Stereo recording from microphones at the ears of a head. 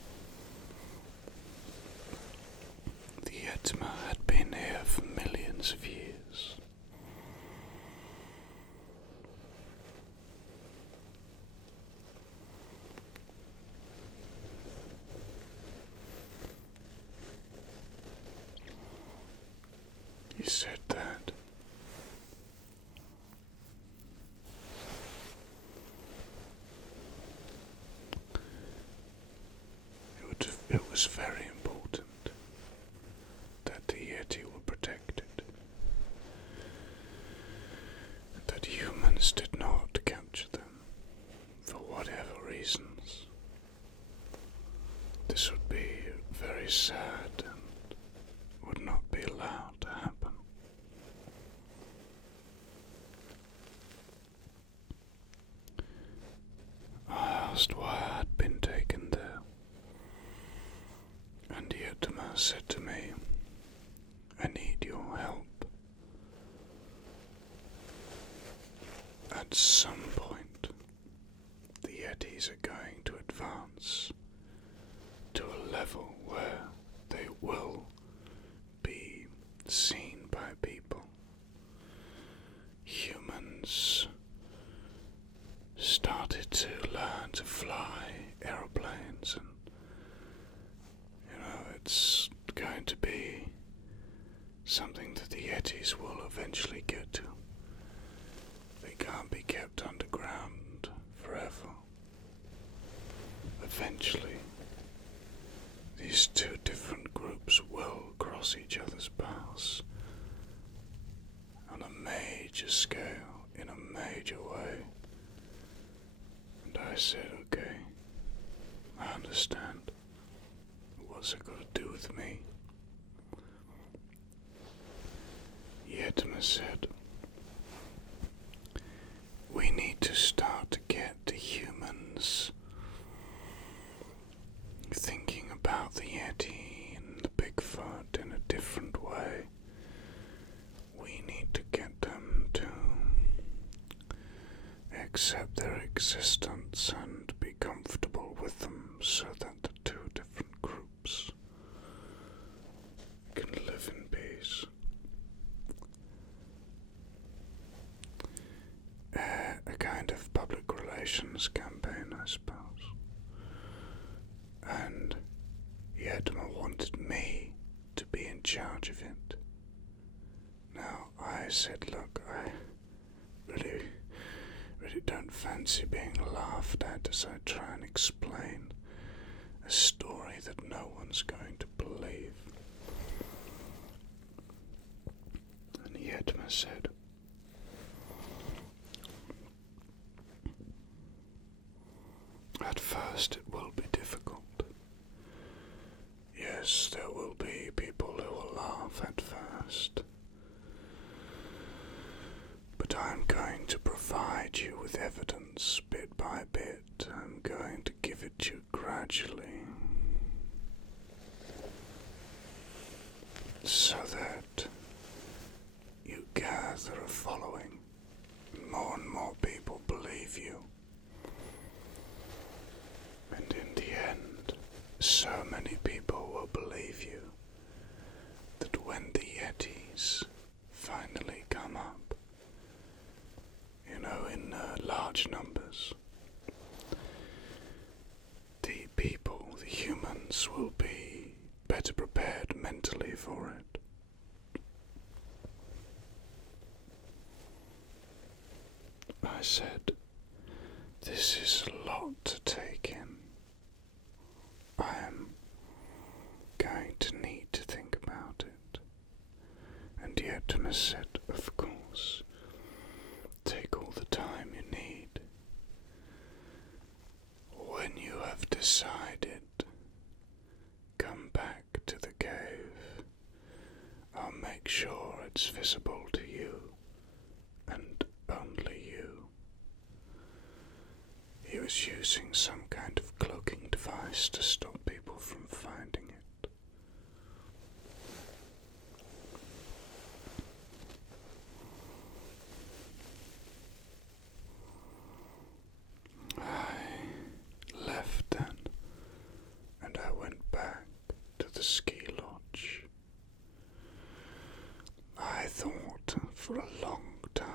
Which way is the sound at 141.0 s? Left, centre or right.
Left.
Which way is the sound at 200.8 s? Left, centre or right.
Left.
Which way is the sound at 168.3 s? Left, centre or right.
Centre.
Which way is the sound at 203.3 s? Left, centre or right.
Right.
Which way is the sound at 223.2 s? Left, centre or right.
Left.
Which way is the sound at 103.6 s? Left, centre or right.
Left.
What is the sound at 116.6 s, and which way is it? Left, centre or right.
Whispering, left.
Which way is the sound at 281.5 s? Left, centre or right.
Right.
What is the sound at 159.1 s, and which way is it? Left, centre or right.
Whispering, right.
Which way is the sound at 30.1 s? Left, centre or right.
Centre.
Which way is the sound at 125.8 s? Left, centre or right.
Left.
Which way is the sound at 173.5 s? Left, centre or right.
Right.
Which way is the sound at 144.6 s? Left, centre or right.
Right.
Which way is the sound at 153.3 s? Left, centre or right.
Left.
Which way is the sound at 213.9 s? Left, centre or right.
Centre.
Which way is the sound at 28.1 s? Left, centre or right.
Left.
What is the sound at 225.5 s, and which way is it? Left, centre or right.
Whispering, centre.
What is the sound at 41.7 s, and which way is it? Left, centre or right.
Whispering, right.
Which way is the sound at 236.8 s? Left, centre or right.
Left.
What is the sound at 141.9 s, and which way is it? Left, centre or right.
Whispering, left.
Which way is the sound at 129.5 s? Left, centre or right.
Right.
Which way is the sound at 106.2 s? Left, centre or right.
Centre.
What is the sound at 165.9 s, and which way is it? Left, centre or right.
Whispering, left.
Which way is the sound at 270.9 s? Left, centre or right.
Right.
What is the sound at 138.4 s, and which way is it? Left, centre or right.
Whispering, left.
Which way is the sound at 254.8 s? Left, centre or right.
Right.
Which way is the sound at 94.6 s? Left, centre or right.
Left.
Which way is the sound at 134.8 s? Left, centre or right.
Right.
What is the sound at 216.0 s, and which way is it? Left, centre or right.
Whispering, right.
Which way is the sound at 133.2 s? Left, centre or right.
Right.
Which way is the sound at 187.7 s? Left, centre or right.
Left.